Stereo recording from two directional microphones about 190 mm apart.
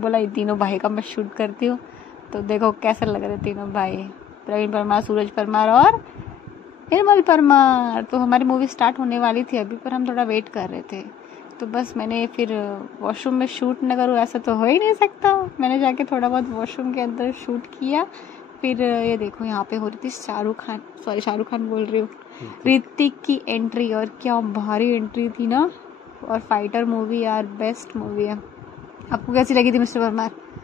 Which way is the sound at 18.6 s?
10° left (ahead or behind).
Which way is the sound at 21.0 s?
25° left (ahead or behind).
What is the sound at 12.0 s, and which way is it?
Speech, 5° left (ahead or behind).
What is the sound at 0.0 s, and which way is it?
A woman's voice, 5° left (ahead or behind).